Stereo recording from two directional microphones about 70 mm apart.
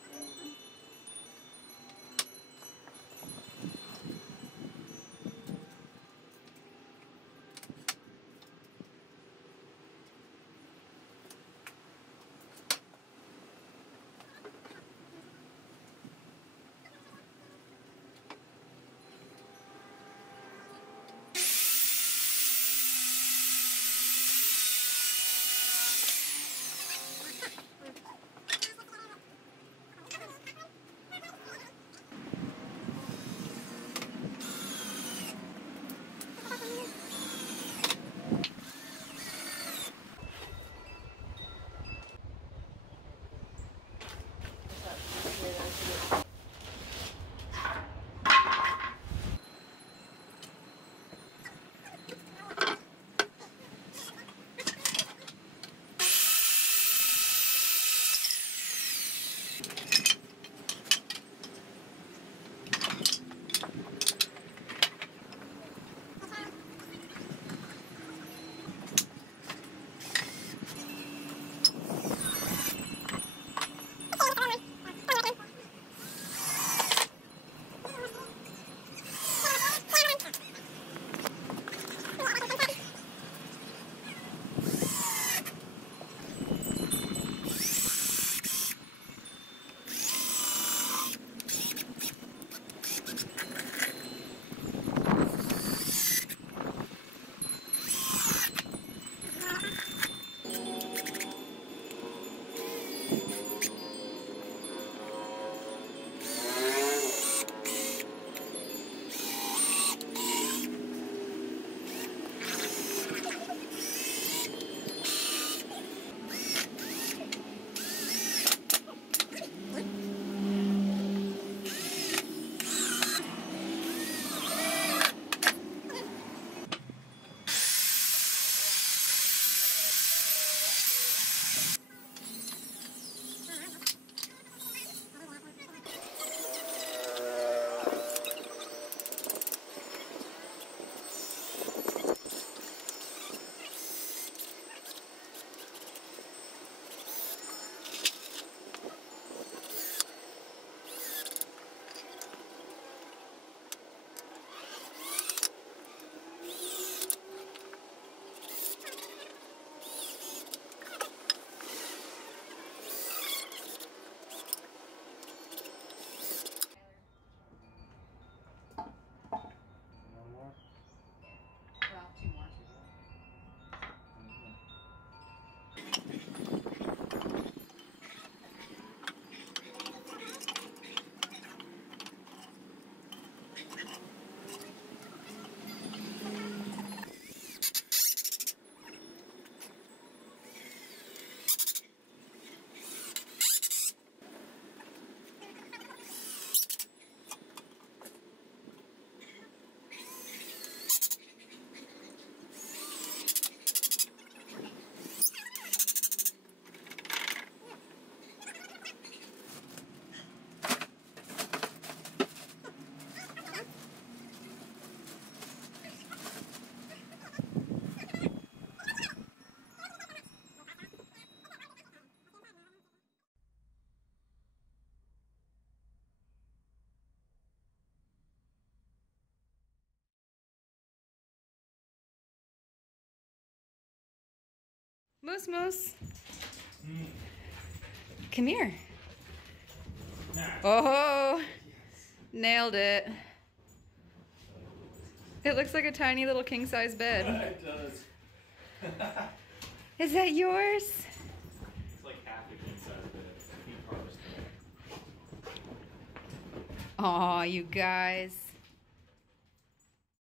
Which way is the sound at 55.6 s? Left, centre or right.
Centre.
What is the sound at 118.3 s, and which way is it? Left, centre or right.
Vehicle, centre.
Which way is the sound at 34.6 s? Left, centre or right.
Centre.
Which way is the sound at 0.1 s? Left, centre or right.
Left.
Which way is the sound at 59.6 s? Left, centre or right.
Centre.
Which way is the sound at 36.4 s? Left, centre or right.
Centre.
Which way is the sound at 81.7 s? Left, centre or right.
Right.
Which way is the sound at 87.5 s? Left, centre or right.
Centre.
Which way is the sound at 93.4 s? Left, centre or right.
Left.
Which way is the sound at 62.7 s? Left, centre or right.
Centre.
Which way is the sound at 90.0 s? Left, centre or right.
Centre.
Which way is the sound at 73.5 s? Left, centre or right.
Centre.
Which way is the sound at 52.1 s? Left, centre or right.
Centre.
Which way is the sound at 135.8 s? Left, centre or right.
Centre.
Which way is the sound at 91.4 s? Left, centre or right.
Centre.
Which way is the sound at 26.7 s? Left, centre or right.
Centre.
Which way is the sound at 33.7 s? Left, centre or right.
Centre.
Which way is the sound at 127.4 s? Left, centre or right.
Centre.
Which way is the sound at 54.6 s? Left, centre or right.
Centre.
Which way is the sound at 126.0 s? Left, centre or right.
Centre.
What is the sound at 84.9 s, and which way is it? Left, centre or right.
Tools, centre.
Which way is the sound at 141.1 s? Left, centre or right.
Centre.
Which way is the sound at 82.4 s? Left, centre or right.
Centre.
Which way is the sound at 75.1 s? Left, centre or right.
Centre.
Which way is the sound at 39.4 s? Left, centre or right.
Centre.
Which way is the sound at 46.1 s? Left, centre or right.
Right.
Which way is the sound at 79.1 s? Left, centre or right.
Centre.